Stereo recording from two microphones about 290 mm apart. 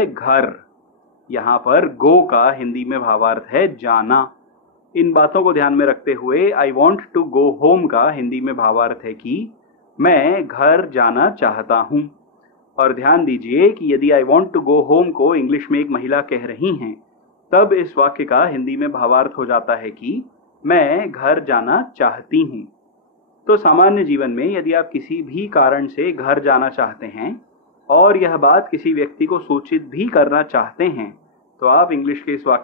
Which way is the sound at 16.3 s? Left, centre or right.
Left.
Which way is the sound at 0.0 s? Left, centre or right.
Left.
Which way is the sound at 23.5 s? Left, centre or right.
Left.